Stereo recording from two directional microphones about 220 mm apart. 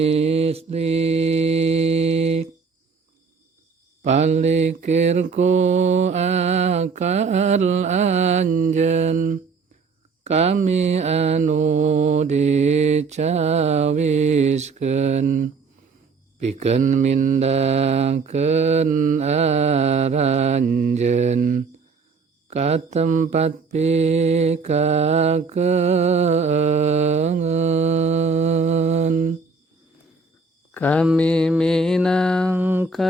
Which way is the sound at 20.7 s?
45° right (ahead or behind).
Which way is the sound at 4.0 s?
30° right (ahead or behind).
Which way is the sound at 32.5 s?
10° right (ahead or behind).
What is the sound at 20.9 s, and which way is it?
Mantra, 30° right (ahead or behind).